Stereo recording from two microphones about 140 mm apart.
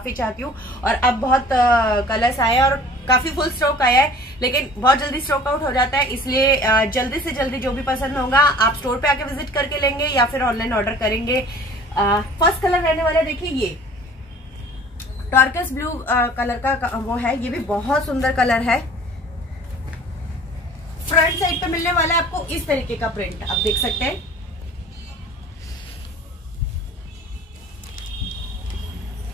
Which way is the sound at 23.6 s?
20° left (ahead or behind).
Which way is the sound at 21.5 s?
20° left (ahead or behind).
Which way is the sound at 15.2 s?
15° left (ahead or behind).